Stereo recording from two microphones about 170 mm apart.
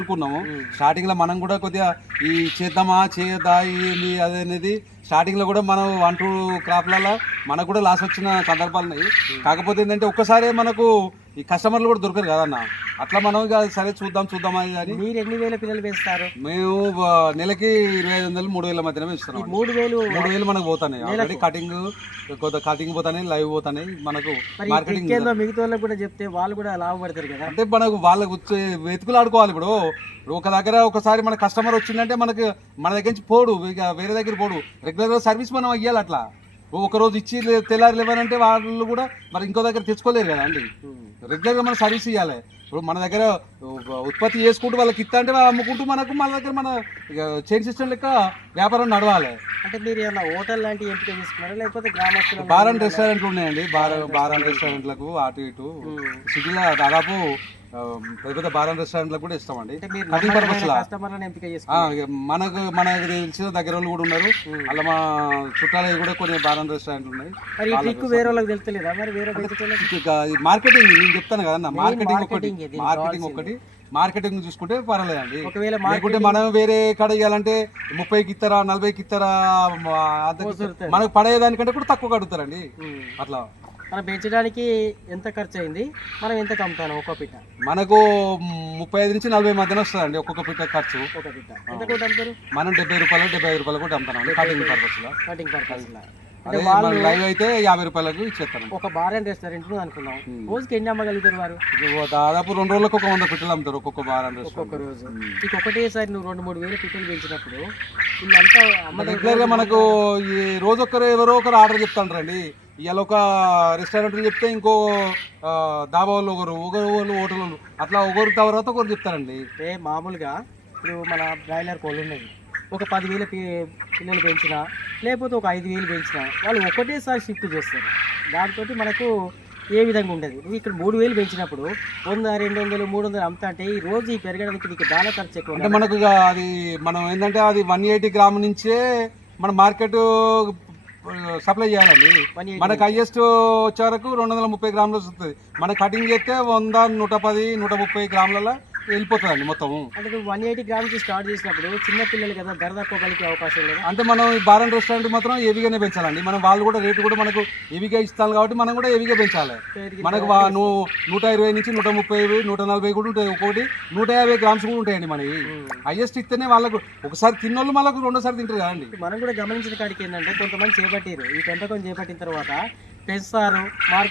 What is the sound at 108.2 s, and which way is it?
Speech, 50° left (ahead or behind).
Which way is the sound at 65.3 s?
10° right (ahead or behind).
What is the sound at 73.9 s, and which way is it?
Speech, 15° right (ahead or behind).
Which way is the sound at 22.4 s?
10° right (ahead or behind).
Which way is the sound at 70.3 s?
60° left (ahead or behind).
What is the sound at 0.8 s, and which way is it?
A man's voice, 15° right (ahead or behind).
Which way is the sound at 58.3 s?
15° right (ahead or behind).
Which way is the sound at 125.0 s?
10° left (ahead or behind).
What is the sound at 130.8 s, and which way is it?
Speech, 5° left (ahead or behind).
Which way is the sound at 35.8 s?
15° right (ahead or behind).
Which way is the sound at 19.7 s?
10° left (ahead or behind).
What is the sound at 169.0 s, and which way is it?
Speech, centre (ahead or behind).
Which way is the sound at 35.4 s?
40° right (ahead or behind).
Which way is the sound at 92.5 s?
10° right (ahead or behind).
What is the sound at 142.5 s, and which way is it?
A man's voice, 10° right (ahead or behind).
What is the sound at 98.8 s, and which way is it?
Speech, 5° left (ahead or behind).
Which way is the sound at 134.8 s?
20° left (ahead or behind).